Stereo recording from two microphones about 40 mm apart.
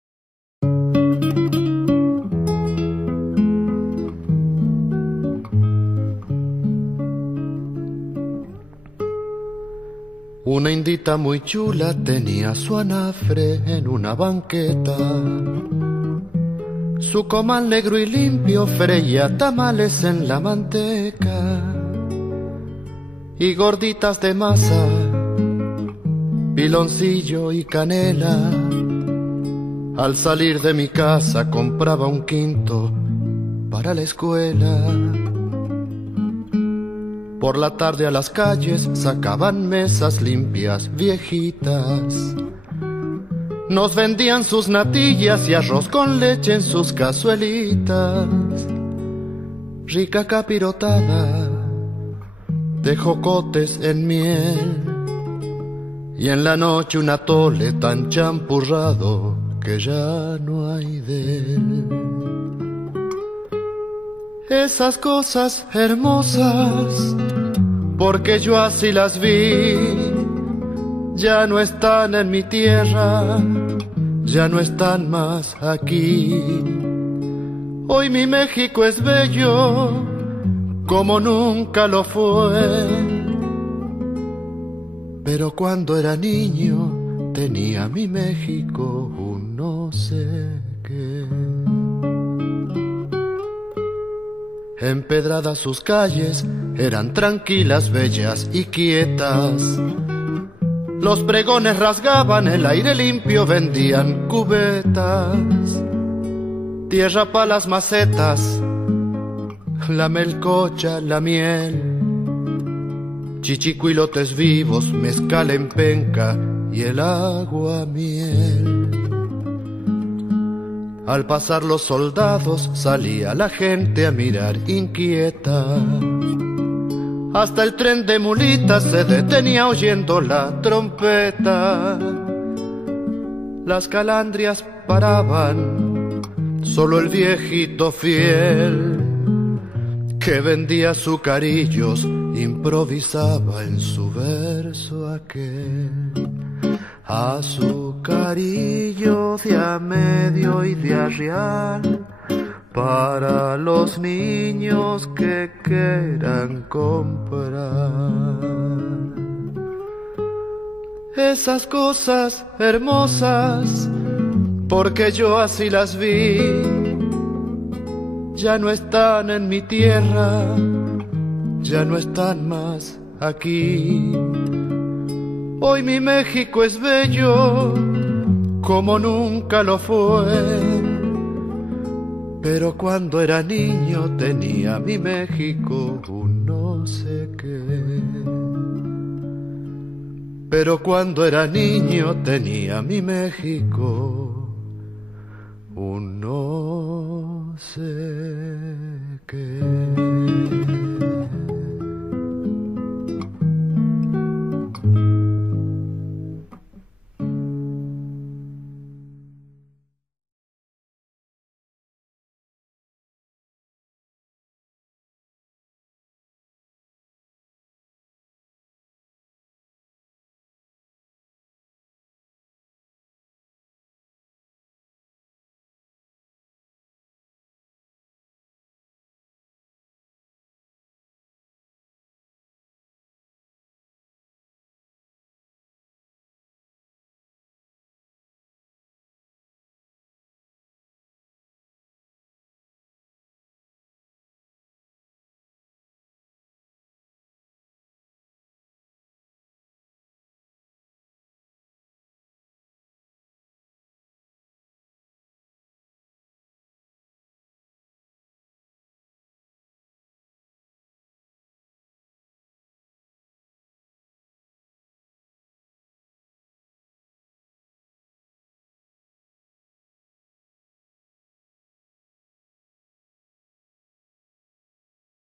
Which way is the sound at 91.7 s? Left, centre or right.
Right.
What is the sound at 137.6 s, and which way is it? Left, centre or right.
Music, right.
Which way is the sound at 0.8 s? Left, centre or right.
Right.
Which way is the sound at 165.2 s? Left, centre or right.
Right.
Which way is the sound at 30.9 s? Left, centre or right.
Right.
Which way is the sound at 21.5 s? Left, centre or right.
Right.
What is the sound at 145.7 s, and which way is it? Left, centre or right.
Music, right.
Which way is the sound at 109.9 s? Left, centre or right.
Right.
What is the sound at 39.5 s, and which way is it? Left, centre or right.
Music, right.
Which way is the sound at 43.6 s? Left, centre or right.
Right.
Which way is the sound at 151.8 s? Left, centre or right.
Centre.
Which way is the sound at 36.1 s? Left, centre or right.
Right.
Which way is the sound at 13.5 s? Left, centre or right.
Right.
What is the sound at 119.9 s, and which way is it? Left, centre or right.
Music, right.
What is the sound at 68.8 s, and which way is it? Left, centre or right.
Music, right.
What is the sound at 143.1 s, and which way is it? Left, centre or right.
Speech, centre.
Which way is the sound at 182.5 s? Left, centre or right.
Right.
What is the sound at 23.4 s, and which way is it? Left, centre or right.
Music, right.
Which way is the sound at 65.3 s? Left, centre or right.
Centre.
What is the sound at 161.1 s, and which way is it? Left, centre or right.
Music, right.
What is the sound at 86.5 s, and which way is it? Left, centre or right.
Music, right.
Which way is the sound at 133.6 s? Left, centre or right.
Right.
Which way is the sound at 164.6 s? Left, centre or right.
Right.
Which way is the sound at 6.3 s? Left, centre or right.
Right.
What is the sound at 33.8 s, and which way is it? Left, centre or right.
Music, right.